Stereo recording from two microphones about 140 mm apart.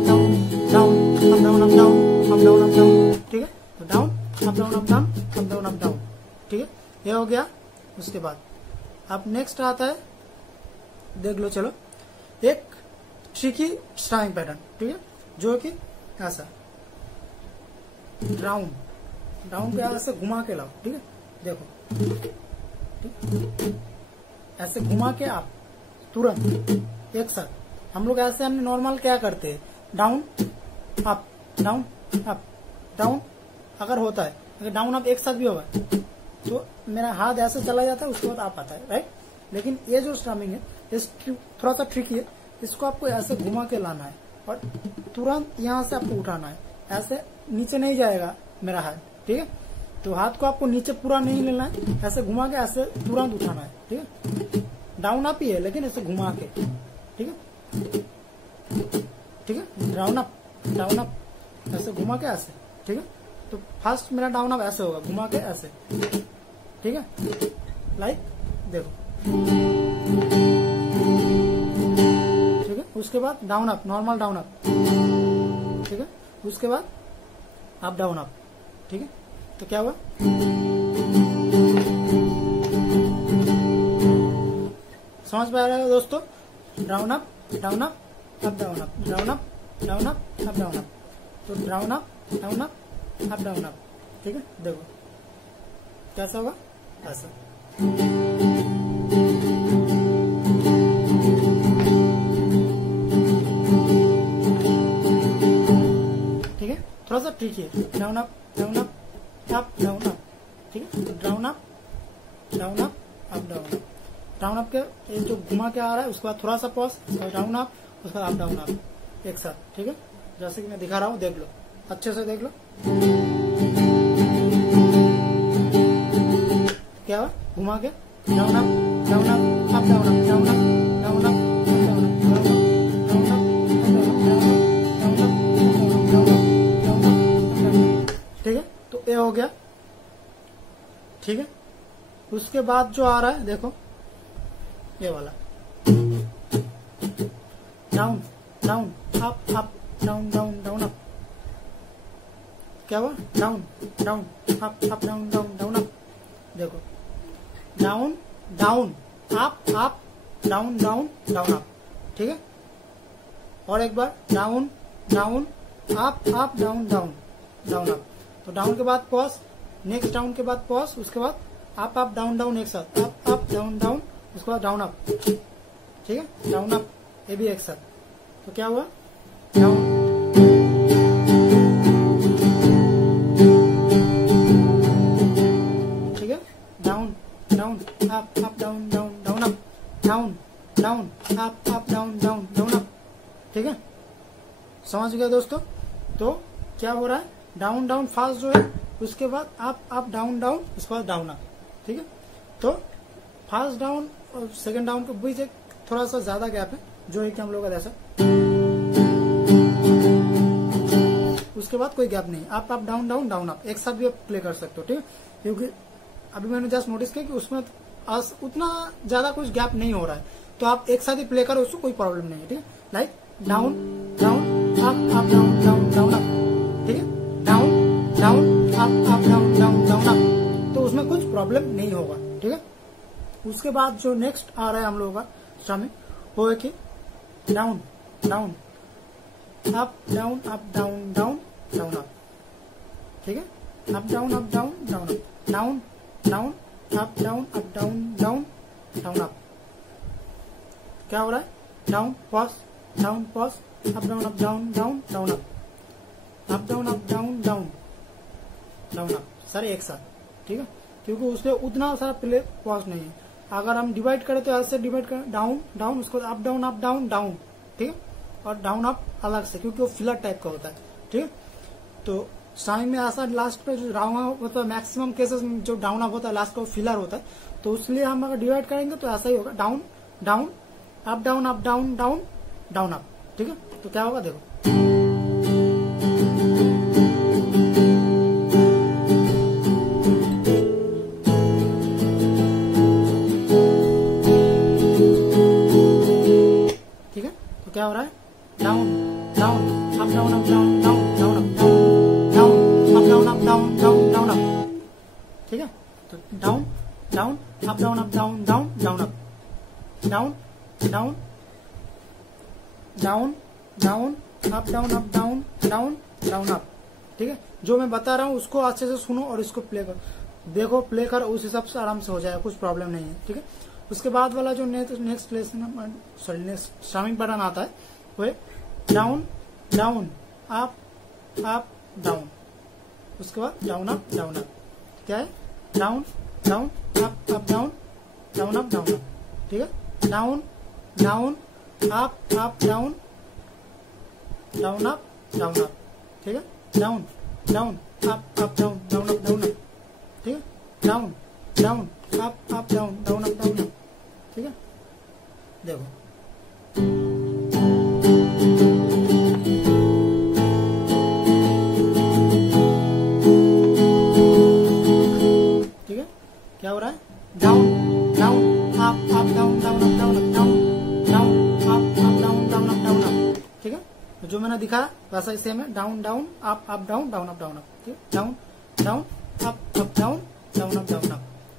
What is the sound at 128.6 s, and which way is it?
Music, 40° left (ahead or behind).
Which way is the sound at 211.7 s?
Centre (ahead or behind).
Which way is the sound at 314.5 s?
Centre (ahead or behind).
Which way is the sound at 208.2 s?
45° left (ahead or behind).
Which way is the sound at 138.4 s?
10° right (ahead or behind).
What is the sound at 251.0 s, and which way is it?
Speech, 15° right (ahead or behind).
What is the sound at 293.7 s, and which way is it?
Music, 40° left (ahead or behind).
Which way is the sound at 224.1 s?
40° left (ahead or behind).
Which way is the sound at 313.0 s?
10° right (ahead or behind).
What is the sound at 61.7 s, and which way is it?
Speech, 10° right (ahead or behind).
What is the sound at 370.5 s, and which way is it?
Music, 40° left (ahead or behind).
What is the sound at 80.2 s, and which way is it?
Music, 40° left (ahead or behind).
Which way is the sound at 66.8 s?
10° right (ahead or behind).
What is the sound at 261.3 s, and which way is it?
Speech, 10° right (ahead or behind).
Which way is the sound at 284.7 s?
40° left (ahead or behind).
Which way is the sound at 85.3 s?
5° right (ahead or behind).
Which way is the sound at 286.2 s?
40° left (ahead or behind).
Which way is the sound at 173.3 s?
10° right (ahead or behind).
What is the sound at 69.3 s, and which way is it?
Music, 40° left (ahead or behind).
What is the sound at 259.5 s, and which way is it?
Speech, 10° right (ahead or behind).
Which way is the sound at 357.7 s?
45° left (ahead or behind).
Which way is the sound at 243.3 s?
10° right (ahead or behind).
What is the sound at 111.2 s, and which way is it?
Speech, 10° right (ahead or behind).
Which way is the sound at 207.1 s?
15° right (ahead or behind).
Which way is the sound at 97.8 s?
40° left (ahead or behind).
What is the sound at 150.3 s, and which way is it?
Speech, 10° right (ahead or behind).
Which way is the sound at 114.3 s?
10° right (ahead or behind).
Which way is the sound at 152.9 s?
5° right (ahead or behind).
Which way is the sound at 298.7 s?
35° left (ahead or behind).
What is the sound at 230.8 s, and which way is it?
Speech, 10° right (ahead or behind).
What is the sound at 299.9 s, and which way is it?
Music, 5° right (ahead or behind).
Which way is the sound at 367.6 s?
40° left (ahead or behind).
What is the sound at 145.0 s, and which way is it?
Speech, 10° right (ahead or behind).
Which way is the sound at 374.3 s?
10° right (ahead or behind).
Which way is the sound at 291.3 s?
30° left (ahead or behind).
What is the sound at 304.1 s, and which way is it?
Music, 10° right (ahead or behind).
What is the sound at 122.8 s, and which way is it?
Music, 40° left (ahead or behind).